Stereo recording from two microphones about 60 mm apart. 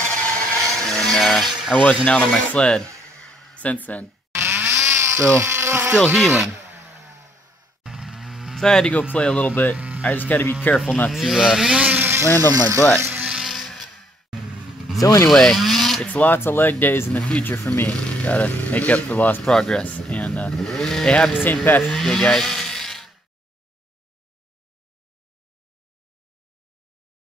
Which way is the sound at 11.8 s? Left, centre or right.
Right.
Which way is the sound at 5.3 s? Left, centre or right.
Right.